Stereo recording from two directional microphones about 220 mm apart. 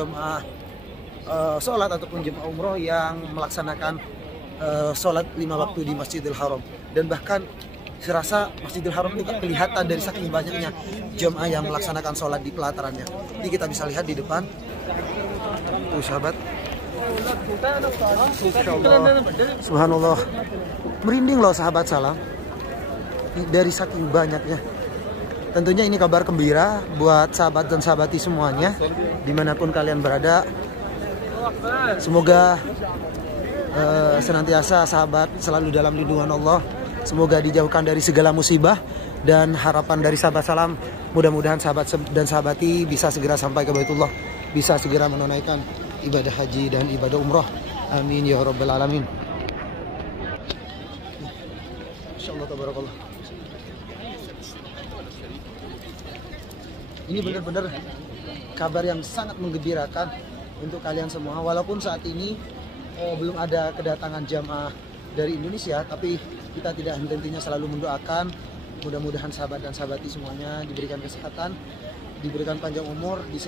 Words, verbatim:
Jemaah uh, sholat ataupun jemaah umroh yang melaksanakan uh, sholat lima waktu di Masjidil Haram. Dan bahkan saya rasa Masjidil Haram itu kelihatan dari saking banyaknya jemaah yang melaksanakan sholat di pelatarannya. Ini kita bisa lihat di depan, tuh sahabat. Subhanallah, merinding loh sahabat salam. Dari saking banyaknya. Tentunya ini kabar gembira buat sahabat dan sahabati semuanya, dimanapun kalian berada. Semoga uh, senantiasa sahabat selalu dalam lindungan Allah. Semoga dijauhkan dari segala musibah. Dan harapan dari sahabat salam, mudah-mudahan sahabat dan sahabati bisa segera sampai ke Baitullah, bisa segera menunaikan ibadah haji dan ibadah umroh. Amin ya rabbal alamin. Insyaallah tabarakallah. Ini benar-benar kabar yang sangat menggembirakan untuk kalian semua. Walaupun saat ini eh, belum ada kedatangan jamaah dari Indonesia, tapi kita tidak henti-hentinya selalu mendoakan mudah-mudahan sahabat dan sahabati semuanya diberikan kesehatan, diberikan panjang umur,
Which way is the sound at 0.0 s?
5° right (ahead or behind).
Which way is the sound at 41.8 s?
25° left (ahead or behind).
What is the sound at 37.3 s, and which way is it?
Speech, 20° left (ahead or behind).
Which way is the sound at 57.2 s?
20° left (ahead or behind).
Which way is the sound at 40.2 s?
10° left (ahead or behind).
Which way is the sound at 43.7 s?
35° left (ahead or behind).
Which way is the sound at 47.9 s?
35° left (ahead or behind).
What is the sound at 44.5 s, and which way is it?
Speech, 20° left (ahead or behind).